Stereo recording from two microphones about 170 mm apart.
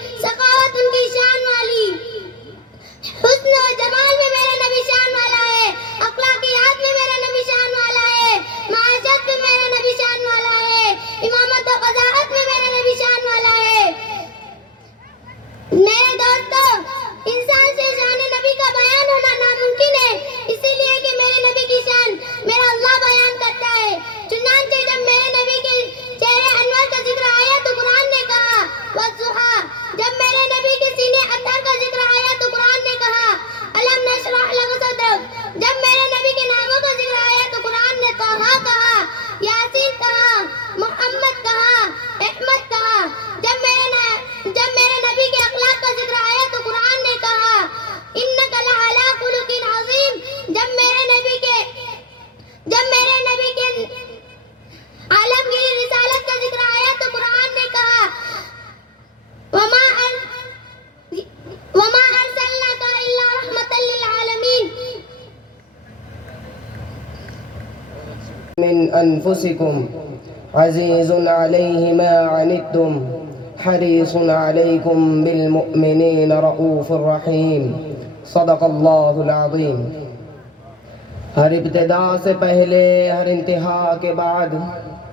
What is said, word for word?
सखावत उनकी शान वाली, हुस्न और जमाल में मेरा नबी शान वाला है, अखलाकियात में मेरा नबी शान वाला है, माशत में मेरा नबी शान वाला है, इमामत और क़ज़ाअत में मेरा नबी शान वाला है। मेरे दोस्तों, इंसान से शान नबी का बयान होना नामुमकिन है, इसीलिए कि मेरे नबी की शान मेरा अल्लाह बयान करता है। चुनांचे जब मेरे नबी के चेहरे अनवर का जिक्र आया तो कुरान ने कहा वज़ुहा, जब मेरे नबी के सीने अत्तर का जिक्र आया तो कुरान ने कहा अलम नशरह लक सदरक, जब मेरे नबी के नामों का जिक्र आया तो कुरान ने तहा कहा, यासीन कहा, मोहम्मद कहा, अहमद कहा। जब मेरे जब मेरे नबी के अखलाक का जिक्र आया तो कुरान ने कहा इन्नका लअला खुलुकिन अज़ीम। जब मेरे नबी के जब मेरे नबी के आलमगीर रिसालत का जिक्र आया तो कुरान ने कहा वमा वमा अरसलनाका इल्ला रहमतल लिल आलमीन। मिन अनफुसिकुम अज़ीज़ुन अलैहि मा अनित्तुम हरीसुन अलैकुम बिल मुमिनीन रऊफुर रहीम। सदक़ल्लाहुल अज़ीम। हर इब्तिदा से पहले, हर इंतहा के बाद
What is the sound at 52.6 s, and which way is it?
Child singing, 25° left (ahead or behind).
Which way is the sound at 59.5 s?
25° left (ahead or behind).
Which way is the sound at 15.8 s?
25° left (ahead or behind).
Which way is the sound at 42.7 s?
25° left (ahead or behind).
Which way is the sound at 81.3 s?
25° left (ahead or behind).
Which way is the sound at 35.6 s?
25° left (ahead or behind).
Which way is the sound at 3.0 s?
30° left (ahead or behind).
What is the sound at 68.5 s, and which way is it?
Speech, 25° left (ahead or behind).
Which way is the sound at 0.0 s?
30° left (ahead or behind).